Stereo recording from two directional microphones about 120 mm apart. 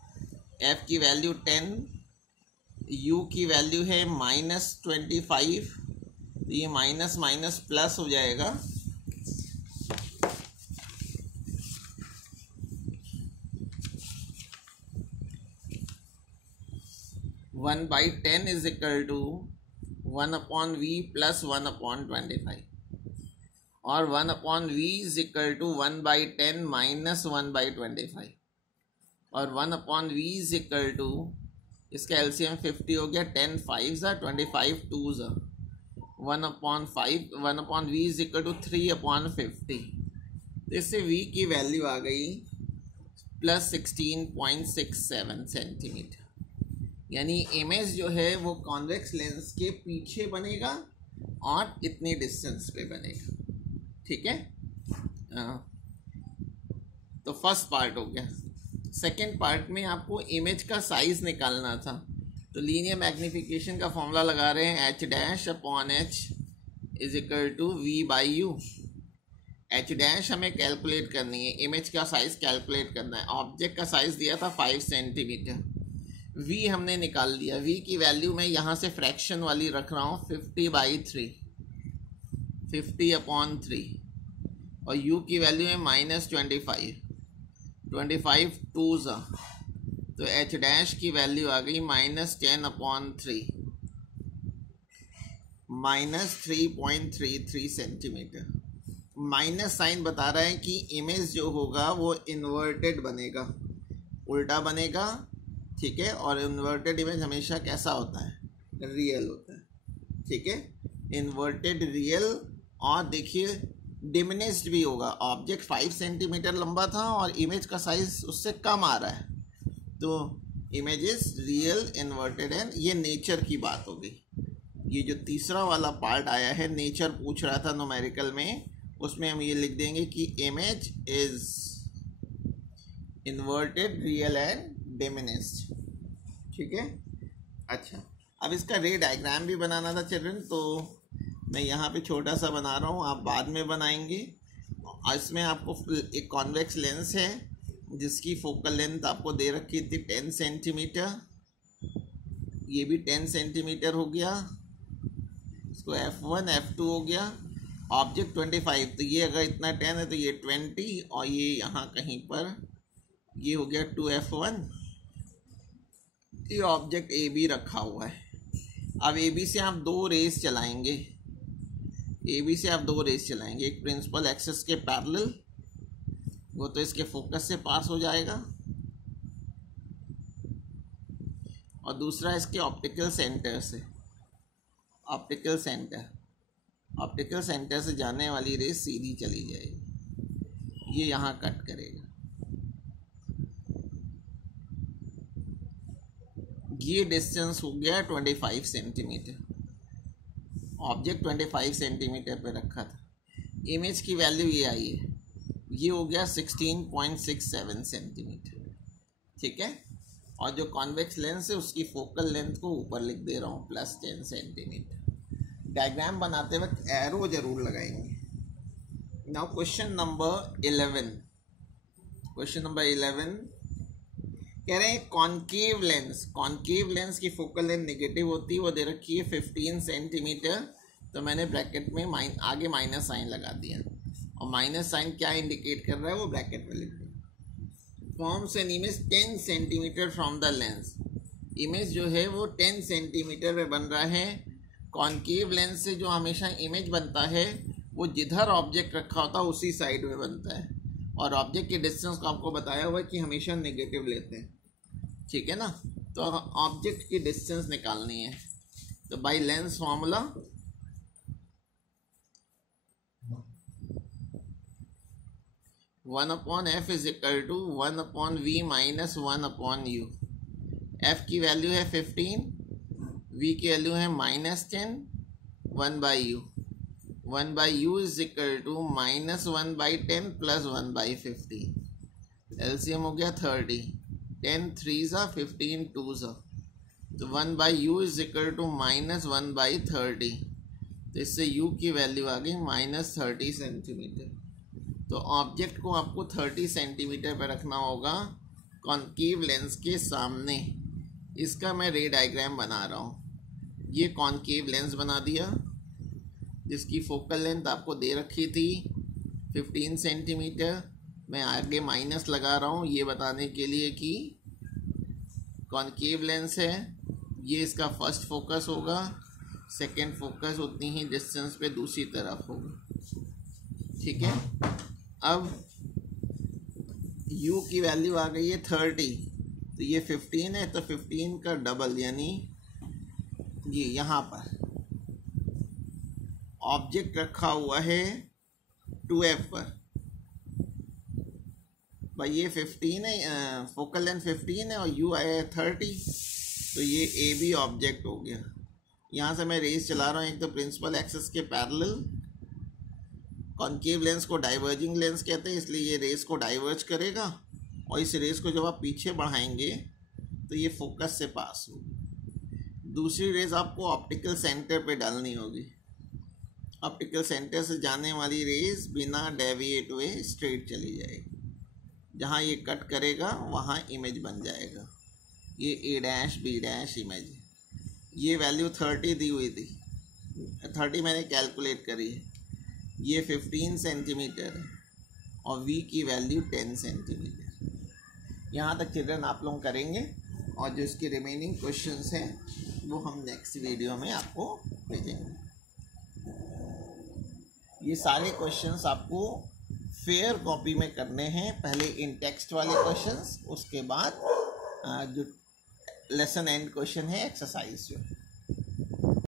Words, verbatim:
F की value ten, you की value है माइनस ट्वेंटी फाइव, तो ये माइनस माइनस प्लस हो जाएगा, one by ten is equal to one upon we plus one upon twenty five, और one upon we is equal to one by ten minus one by twenty five, और one upon we is equal to, इसका LCM fifty हो गया, ten five ज़ा twenty five to ज़ा, one upon five, one upon we is equal to three upon fifty. तो इससे we की value आ गई plus sixteen point six seven centimetre, यानी इमेज जो है वो कॉन्वेक्स लेंस के पीछे बनेगा और इतनी डिस्टेंस पे बनेगा। ठीक है, आ, तो फर्स्ट पार्ट हो गया। सेकेंड पार्ट में आपको इमेज का साइज निकालना था, तो लीनियर मैग्नीफिकेशन का फॉर्मूला लगा रहे हैं, H dash upon H is equal to we by you. H dash हमें कैलकुलेट करनी है, इमेज का साइज कैलकुलेट करना है। ऑब्जेक्ट का साइज दिया था फाइव सेंटीमीटर, वी हमने निकाल लिया। वी की वैल्यू मैं यहाँ से फ्रैक्शन वाली रख रहा हूँ, fifty by three, fifty upon three, और यू की वैल्यू है minus twenty five, twenty five to ज़ा, तो एच डैश की वैल्यू आ गई minus ten upon three, minus three point three three centimetre. Minus sign बता रहा है कि इमेज जो होगा वो इन्वर्टेड बनेगा, उल्टा बनेगा। ठीक है, और इन्वर्टेड इमेज हमेशा कैसा होता है, रियल होता है। ठीक है, इन्वर्टेड रियल, और देखिए डिमिनिश्ड भी होगा। ऑब्जेक्ट फाइव सेंटीमीटर लंबा था और इमेज का साइज उससे कम आ रहा है, तो इमेजेस रियल, इन्वर्टेड एंड ये नेचर की बात हो गई। ये जो तीसरा वाला पार्ट आया है, नेचर पूछ रहा था न्यूमेरिकल में, उसमें हम ये लिख देंगे कि image is inverted, real and diminished. ठीक है, अच्छा अब इसका रे डायग्राम भी बनाना था चिल्ड्रन, तो मैं यहाँ पे छोटा सा बना रहा हूँ, आप बाद में बनाएंगे। इसमें आपको एक कॉन्वेक्स लेंस है जिसकी फोकल लेंथ आपको दे रखी थी टेन सेंटीमीटर, ये भी टेन सेंटीमीटर हो गया, इसको एफ वन एफ टू हो गया। ऑब्जेक्ट ट्वेंटी फाइव, तो ये अगर इतना टेन है तो ये ट्वेंटी, और ये यहाँ कहीं पर ये हो गया टू एफ वन। ये ऑब्जेक्ट ए बी रखा हुआ है। अब ए बी से आप दो रेस चलाएंगे, ए बी से आप दो रेस चलाएंगे, एक प्रिंसिपल एक्सिस के पैरेलल, वो तो इसके फोकस से पास हो जाएगा, और दूसरा इसके ऑप्टिकल सेंटर से, ऑप्टिकल सेंटर ऑप्टिकल सेंटर से जाने वाली रेस सीधी चली जाएगी, ये यहाँ कट करेगा। ये डिस्टेंस हो गया twenty five centimetre. Object twenty five centimetre पे रखा था, इमेज की वैल्यू ये आई है, ये हो गया sixteen point six seven centimetre. ठीक है, और जो कॉन्वेक्स लेंस है उसकी फोकल लेंथ को ऊपर लिख दे रहा हूँ प्लस टेन सेंटीमीटर। डायग्राम बनाते वक्त एरो जरूर लगाएंगे। Now question number eleven, question number eleven कह रहे हैं कॉन्केव लेंस, कॉन्केव लेंस की फोकल लेंथ नेगेटिव होती है, वो दे रखी है फिफ्टीन सेंटीमीटर। तो मैंने ब्रैकेट में माइन आगे माइनस साइन लगा दिया, और माइनस साइन क्या इंडिकेट कर रहा है वो ब्रैकेट में लिख दिया। Forms an image ten centimetre from the lens, image जो है वो टेन सेंटीमीटर में बन रहा है। कॉन्केव लेंस से जो हमेशा इमेज बनता है वो जिधर ऑब्जेक्ट रखा होता है उसी साइड में बनता है, और ऑब्जेक्ट के डिस्टेंस को आपको बताया हुआ है कि हमेशा नेगेटिव लेते हैं, ठीक है ना। तो ऑब्जेक्ट की डिस्टेंस निकालनी है, तो by lens formula one upon F is equal to one upon we minus one upon you. F की वैल्यू है फिफ्टीन, वी की वैल्यू है minus ten, one by you. One by you is equal to minus one by ten plus one by fifteen. LCM हो गया thirty, ten three सा fifteen to सा, तो one by you is equal to minus one by thirty. तो इससे you की value आ गई minus thirty centimetre. तो ऑब्जेक्ट को आपको थर्टी सेंटीमीटर पर रखना होगा कॉन्केव लेंस के सामने। इसका मैं रे डायग्राम बना रहा हूँ। ये कॉन्केव लेंस बना दिया जिसकी फोकल लेंथ आपको दे रखी थी फिफ्टीन सेंटीमीटर। मैं आगे माइनस लगा रहा हूँ ये बताने के लिए कि कॉन्केव लेंस है, ये इसका फर्स्ट फोकस होगा, सेकंड फोकस उतनी ही डिस्टेंस पे दूसरी तरफ होगा, ठीक है। अब u की वैल्यू आ गई है थर्टी, तो ये फिफ्टीन है, तो फिफ्टीन का डबल यानी ये यहाँ पर ऑब्जेक्ट रखा हुआ है टू एफ पर, भाई ये फिफ्टीन है, फोकल लेंथ फिफ्टीन है और u आया है थर्टी, तो ये ए बी ऑब्जेक्ट हो गया। यहाँ से मैं रेज चला रहा हूँ एक तो प्रिंसिपल एक्सिस के पैरेलल। कॉन्केव लेंस को डाइवर्जिंग लेंस कहते हैं, इसलिए ये रेस को डाइवर्ज करेगा, और इस रेस को जब आप पीछे बढ़ाएंगे तो ये फोकस से पास होगी। दूसरी रेस आपको ऑप्टिकल सेंटर पे डालनी होगी। ऑप्टिकल सेंटर से जाने वाली रेस बिना डेविएट हुए स्ट्रेट चली जाएगी, जहाँ ये कट करेगा वहाँ इमेज बन जाएगा। ये ए डैश बी डैश इमेज है। ये वैल्यू थर्टी दी हुई थी, थर्टी मैंने कैलकुलेट करी है, ये फिफ्टीन सेंटीमीटर है और v की वैल्यू टेन सेंटीमीटर। यहाँ तक चिल्ड्रन आप लोग करेंगे, और जो इसके रिमेनिंग क्वेश्चंस हैं वो हम नेक्स्ट वीडियो में आपको भेजेंगे। ये सारे क्वेश्चंस आपको फेयर कॉपी में करने हैं, पहले इन टेक्स्ट वाले क्वेश्चंस, उसके बाद जो लेसन एंड क्वेश्चन है एक्सरसाइज जो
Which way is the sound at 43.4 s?
30° right (ahead or behind).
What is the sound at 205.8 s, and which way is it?
Speech, 35° right (ahead or behind).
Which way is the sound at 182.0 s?
30° right (ahead or behind).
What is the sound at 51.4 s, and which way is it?
Speech, 35° right (ahead or behind).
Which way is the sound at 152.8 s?
35° right (ahead or behind).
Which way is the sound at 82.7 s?
30° right (ahead or behind).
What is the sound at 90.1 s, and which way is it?
Speech, 35° right (ahead or behind).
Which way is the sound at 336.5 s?
35° right (ahead or behind).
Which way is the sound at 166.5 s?
30° right (ahead or behind).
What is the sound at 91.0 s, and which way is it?
Speech, 35° right (ahead or behind).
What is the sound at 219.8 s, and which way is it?
Speech, 40° right (ahead or behind).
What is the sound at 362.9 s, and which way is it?
Speech, 30° right (ahead or behind).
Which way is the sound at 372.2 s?
35° right (ahead or behind).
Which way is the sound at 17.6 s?
35° right (ahead or behind).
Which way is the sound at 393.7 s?
45° right (ahead or behind).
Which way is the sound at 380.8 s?
35° right (ahead or behind).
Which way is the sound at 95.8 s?
35° right (ahead or behind).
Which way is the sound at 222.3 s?
30° right (ahead or behind).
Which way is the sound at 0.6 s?
45° right (ahead or behind).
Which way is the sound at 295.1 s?
40° right (ahead or behind).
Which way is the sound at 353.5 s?
30° right (ahead or behind).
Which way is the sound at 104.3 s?
40° right (ahead or behind).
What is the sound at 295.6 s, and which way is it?
Speech, 35° right (ahead or behind).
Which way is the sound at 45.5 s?
30° right (ahead or behind).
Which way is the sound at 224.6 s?
35° right (ahead or behind).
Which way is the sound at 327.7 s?
35° right (ahead or behind).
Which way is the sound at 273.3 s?
35° right (ahead or behind).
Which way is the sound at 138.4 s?
45° right (ahead or behind).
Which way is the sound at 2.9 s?
45° right (ahead or behind).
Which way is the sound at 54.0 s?
35° right (ahead or behind).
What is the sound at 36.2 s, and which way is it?
Speech, 30° right (ahead or behind).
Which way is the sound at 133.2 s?
35° right (ahead or behind).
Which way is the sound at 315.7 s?
30° right (ahead or behind).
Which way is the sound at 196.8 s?
35° right (ahead or behind).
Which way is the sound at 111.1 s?
30° right (ahead or behind).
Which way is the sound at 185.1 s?
35° right (ahead or behind).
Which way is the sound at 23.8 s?
30° right (ahead or behind).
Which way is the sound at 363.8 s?
30° right (ahead or behind).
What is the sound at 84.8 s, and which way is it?
Speech, 30° right (ahead or behind).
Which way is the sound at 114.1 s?
35° right (ahead or behind).